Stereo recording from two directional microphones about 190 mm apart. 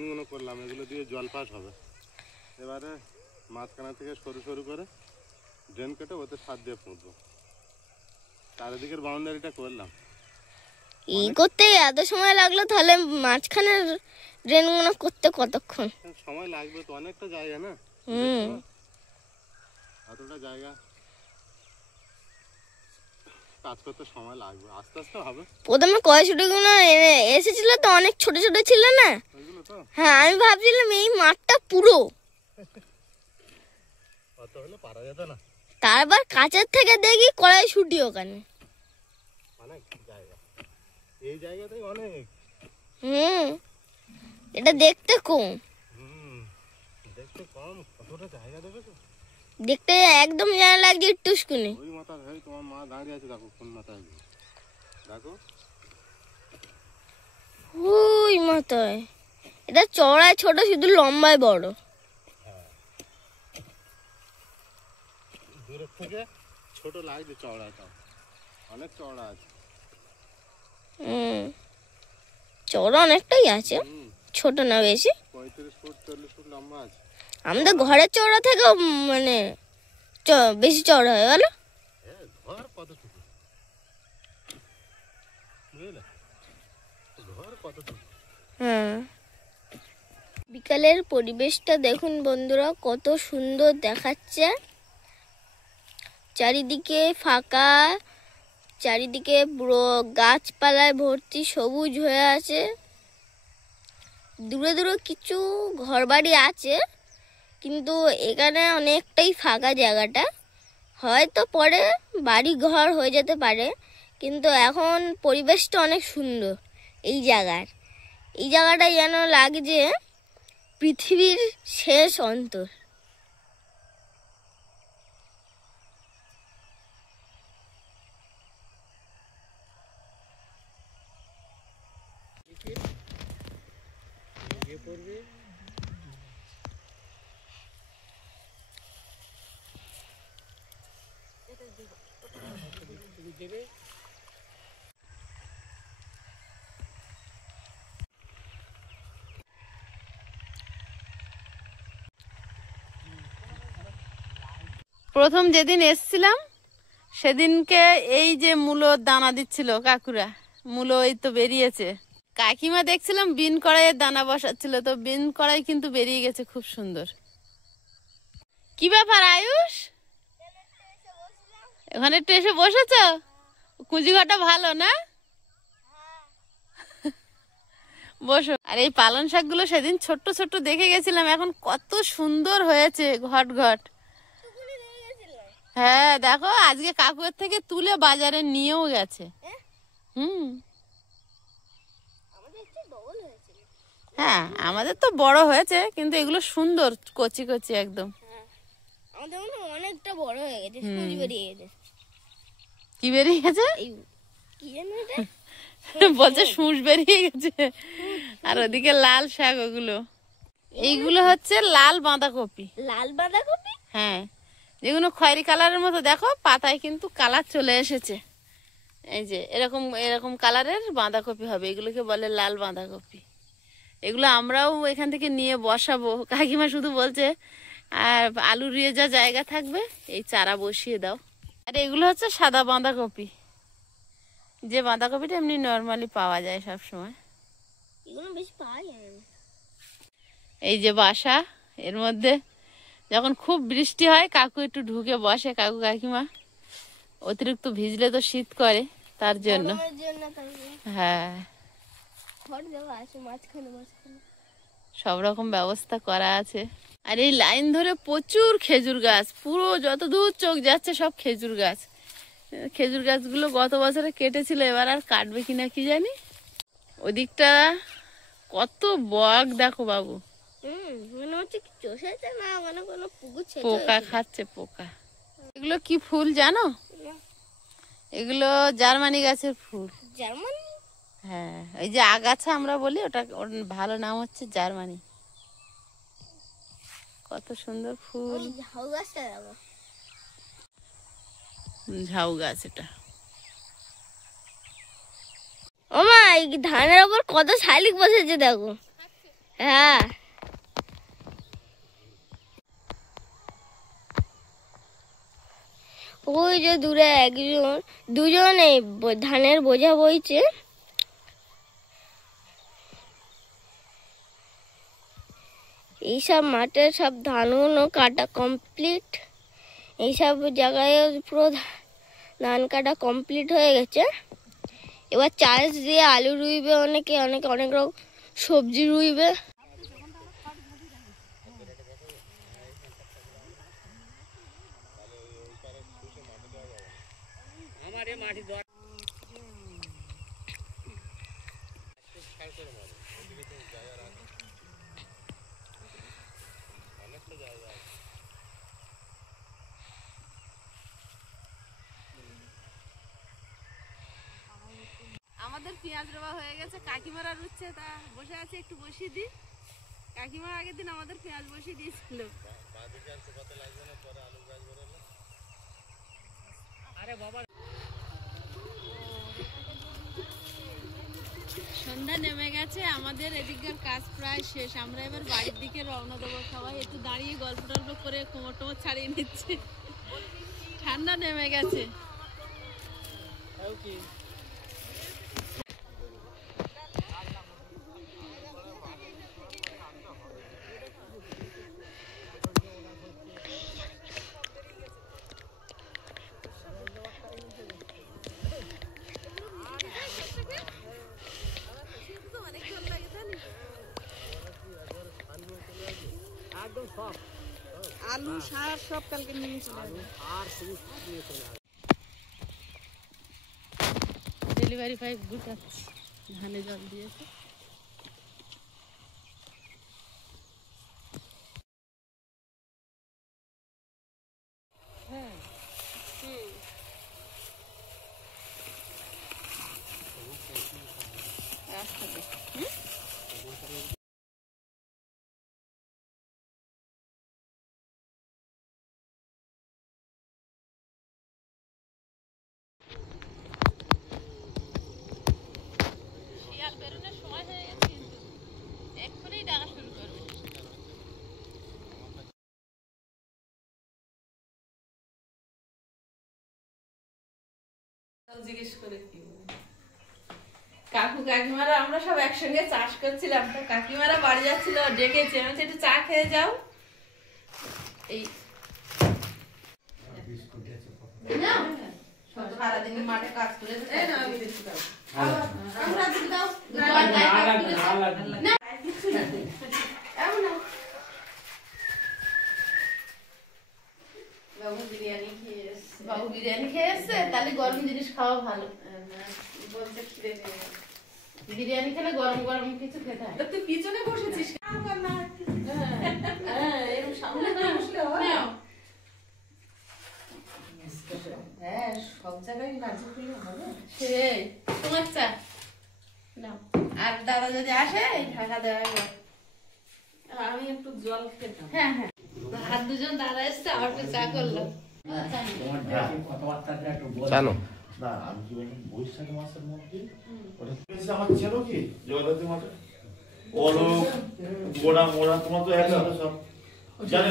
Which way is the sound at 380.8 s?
20° right (ahead or behind).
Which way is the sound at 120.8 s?
5° right (ahead or behind).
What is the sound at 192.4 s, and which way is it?
Speech, 20° right (ahead or behind).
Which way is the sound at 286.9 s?
Centre (ahead or behind).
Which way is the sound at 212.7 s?
35° left (ahead or behind).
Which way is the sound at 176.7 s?
10° right (ahead or behind).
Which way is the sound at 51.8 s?
15° right (ahead or behind).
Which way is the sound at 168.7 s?
5° right (ahead or behind).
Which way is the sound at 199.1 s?
40° right (ahead or behind).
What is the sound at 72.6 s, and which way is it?
A woman's voice, centre (ahead or behind).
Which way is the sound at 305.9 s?
Centre (ahead or behind).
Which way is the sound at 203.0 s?
5° right (ahead or behind).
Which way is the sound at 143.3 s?
45° right (ahead or behind).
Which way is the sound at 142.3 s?
5° right (ahead or behind).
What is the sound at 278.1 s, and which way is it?
A woman's voice, centre (ahead or behind).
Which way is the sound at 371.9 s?
20° right (ahead or behind).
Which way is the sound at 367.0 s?
60° right (ahead or behind).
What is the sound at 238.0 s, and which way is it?
Speech, 70° right (ahead or behind).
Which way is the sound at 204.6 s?
50° right (ahead or behind).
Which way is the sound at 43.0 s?
5° right (ahead or behind).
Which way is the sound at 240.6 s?
5° right (ahead or behind).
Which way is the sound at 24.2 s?
25° right (ahead or behind).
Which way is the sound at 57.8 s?
Centre (ahead or behind).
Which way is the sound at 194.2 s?
10° right (ahead or behind).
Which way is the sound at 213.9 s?
5° right (ahead or behind).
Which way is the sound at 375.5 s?
20° right (ahead or behind).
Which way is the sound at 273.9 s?
5° right (ahead or behind).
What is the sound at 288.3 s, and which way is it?
Speech, 20° right (ahead or behind).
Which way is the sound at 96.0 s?
Centre (ahead or behind).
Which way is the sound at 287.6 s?
Centre (ahead or behind).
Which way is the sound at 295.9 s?
Centre (ahead or behind).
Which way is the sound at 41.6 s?
5° left (ahead or behind).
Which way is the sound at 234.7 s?
10° right (ahead or behind).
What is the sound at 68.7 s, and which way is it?
Speech, 25° right (ahead or behind).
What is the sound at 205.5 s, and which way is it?
A woman's voice, 5° right (ahead or behind).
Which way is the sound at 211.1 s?
Centre (ahead or behind).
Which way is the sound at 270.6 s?
50° left (ahead or behind).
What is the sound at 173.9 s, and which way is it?
A woman's voice, 10° right (ahead or behind).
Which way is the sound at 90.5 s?
Centre (ahead or behind).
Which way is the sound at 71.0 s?
5° right (ahead or behind).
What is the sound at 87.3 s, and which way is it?
Power windows, centre (ahead or behind).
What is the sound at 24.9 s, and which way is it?
Speech, 10° right (ahead or behind).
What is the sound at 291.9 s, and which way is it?
A woman's voice, centre (ahead or behind).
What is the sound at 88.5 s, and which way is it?
Speech, 5° right (ahead or behind).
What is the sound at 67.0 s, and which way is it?
Speech, 45° right (ahead or behind).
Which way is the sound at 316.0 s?
10° right (ahead or behind).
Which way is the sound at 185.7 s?
10° right (ahead or behind).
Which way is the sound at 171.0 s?
10° right (ahead or behind).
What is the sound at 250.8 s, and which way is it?
Speech, 10° right (ahead or behind).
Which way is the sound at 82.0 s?
Centre (ahead or behind).